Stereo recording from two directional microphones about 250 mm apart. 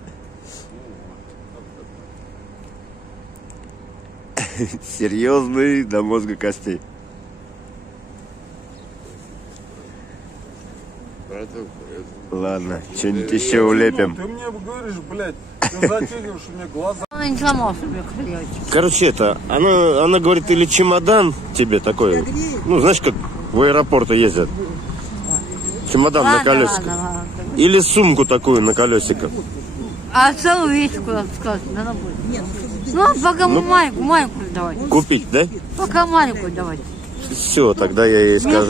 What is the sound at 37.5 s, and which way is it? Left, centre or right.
Speech, right.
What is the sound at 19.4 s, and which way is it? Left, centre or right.
Speech, right.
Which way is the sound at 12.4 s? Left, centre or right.
Centre.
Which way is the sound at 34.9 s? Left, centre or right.
Right.